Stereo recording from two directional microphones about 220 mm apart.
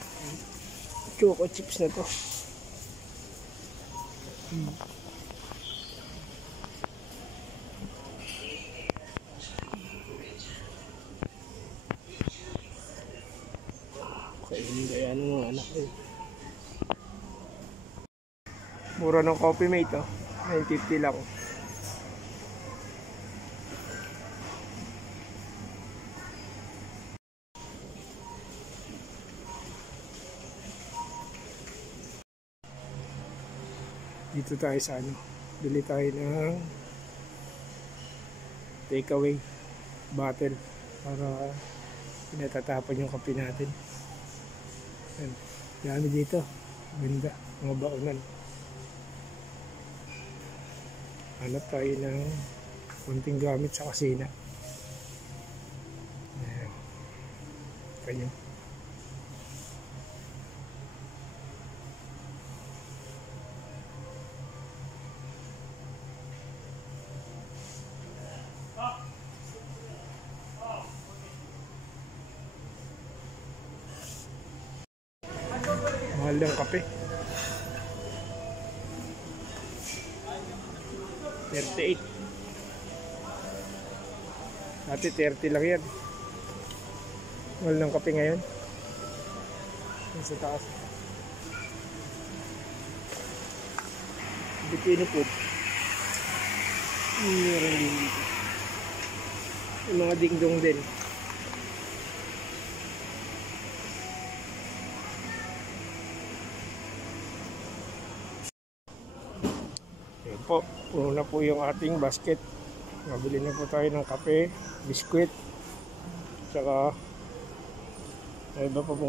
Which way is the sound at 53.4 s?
15° right (ahead or behind).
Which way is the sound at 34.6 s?
Centre (ahead or behind).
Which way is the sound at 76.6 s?
Centre (ahead or behind).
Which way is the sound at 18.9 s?
Centre (ahead or behind).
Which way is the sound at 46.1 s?
Centre (ahead or behind).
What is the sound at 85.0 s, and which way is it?
Speech, centre (ahead or behind).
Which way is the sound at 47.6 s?
15° left (ahead or behind).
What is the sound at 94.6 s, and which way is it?
Speech, 15° right (ahead or behind).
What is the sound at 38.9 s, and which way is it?
Speech, centre (ahead or behind).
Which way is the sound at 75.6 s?
Centre (ahead or behind).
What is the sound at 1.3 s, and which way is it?
Speech, centre (ahead or behind).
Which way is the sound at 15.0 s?
25° right (ahead or behind).